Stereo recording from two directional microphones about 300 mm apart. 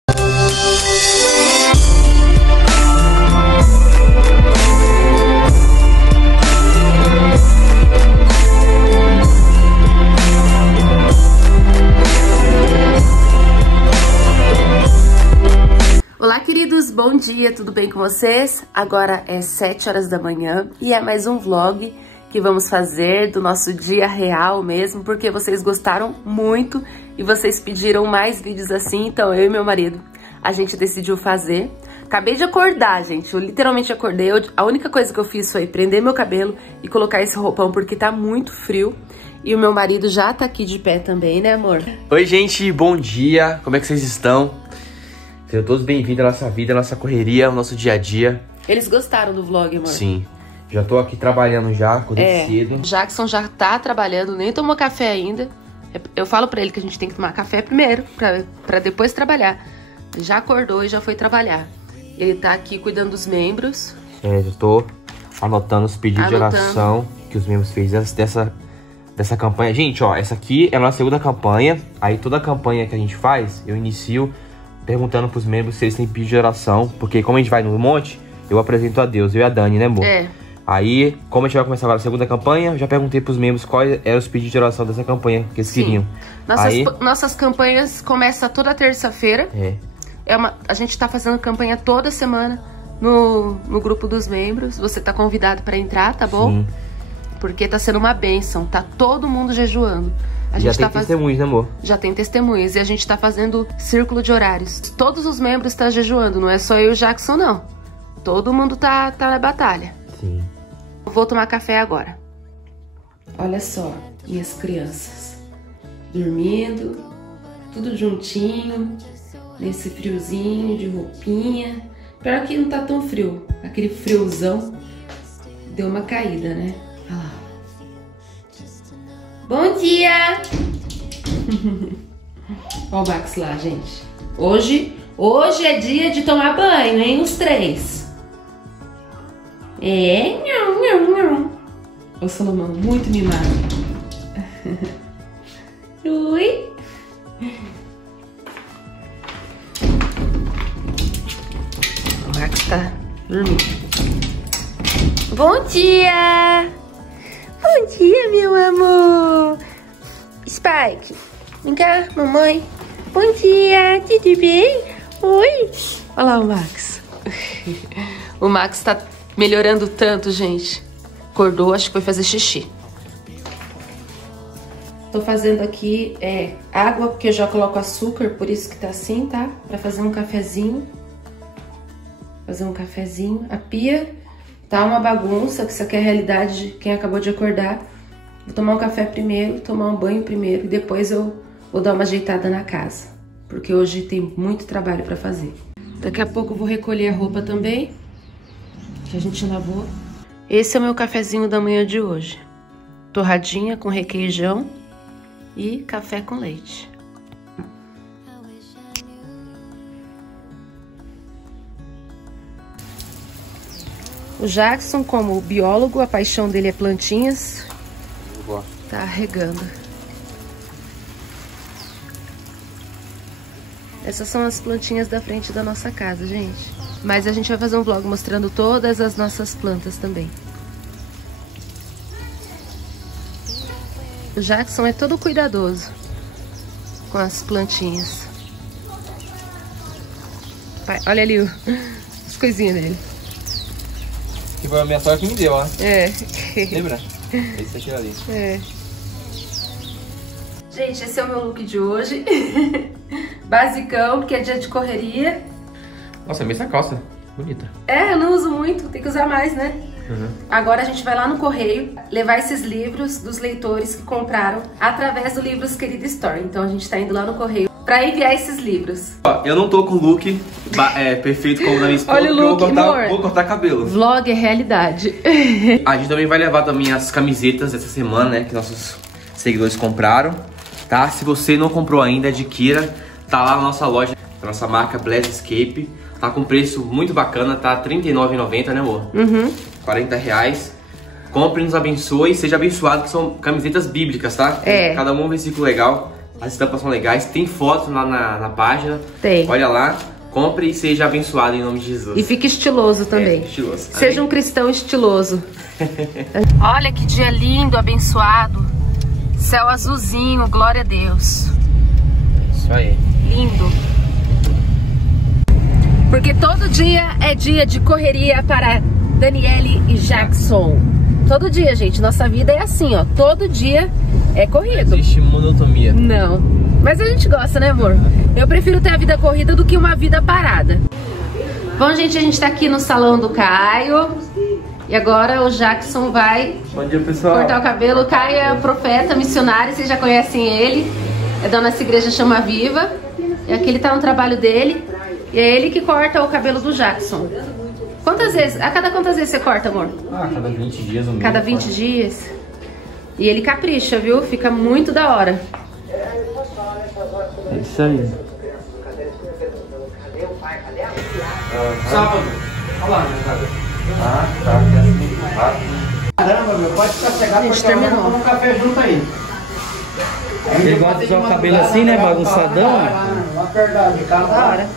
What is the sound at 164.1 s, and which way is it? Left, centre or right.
A woman's voice, centre.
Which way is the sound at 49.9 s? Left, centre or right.
Centre.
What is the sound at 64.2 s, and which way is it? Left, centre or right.
A woman's voice, centre.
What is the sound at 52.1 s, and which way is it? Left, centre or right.
Speech, left.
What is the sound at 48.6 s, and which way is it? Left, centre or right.
Speech, left.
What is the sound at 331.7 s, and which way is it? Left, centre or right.
A woman's voice, centre.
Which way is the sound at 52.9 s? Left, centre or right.
Centre.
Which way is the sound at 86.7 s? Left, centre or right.
Centre.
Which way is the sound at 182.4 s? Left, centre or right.
Centre.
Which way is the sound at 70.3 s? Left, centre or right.
Centre.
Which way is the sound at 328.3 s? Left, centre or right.
Centre.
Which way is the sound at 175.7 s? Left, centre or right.
Centre.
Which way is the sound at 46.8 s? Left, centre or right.
Centre.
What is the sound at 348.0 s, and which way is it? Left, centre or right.
A woman's voice, centre.